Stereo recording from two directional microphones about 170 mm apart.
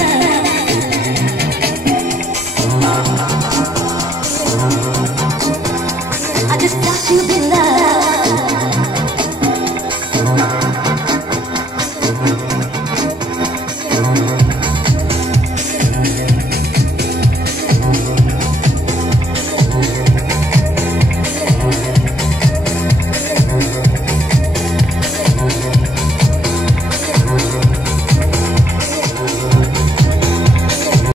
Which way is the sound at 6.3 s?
20° right (ahead or behind).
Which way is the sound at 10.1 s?
25° right (ahead or behind).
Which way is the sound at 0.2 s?
75° right (ahead or behind).